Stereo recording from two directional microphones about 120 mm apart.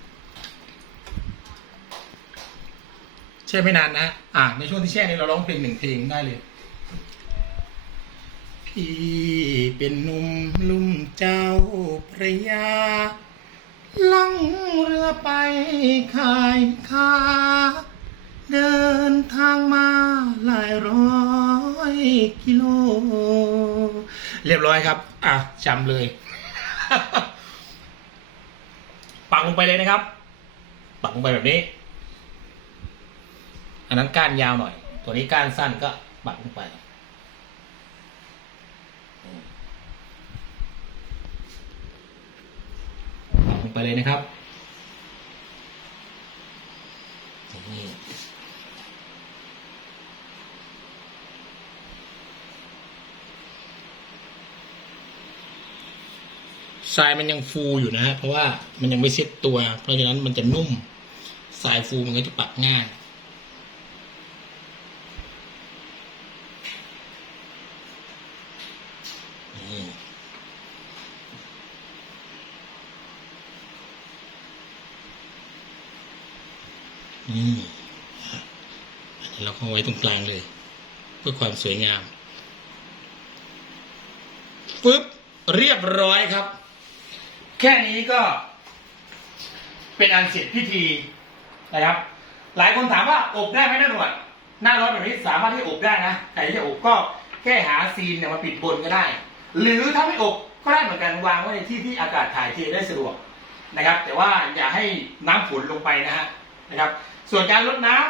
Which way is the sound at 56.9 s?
40° right (ahead or behind).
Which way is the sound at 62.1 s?
70° right (ahead or behind).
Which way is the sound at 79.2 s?
65° right (ahead or behind).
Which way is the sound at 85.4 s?
70° right (ahead or behind).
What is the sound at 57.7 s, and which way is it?
Speech, 60° right (ahead or behind).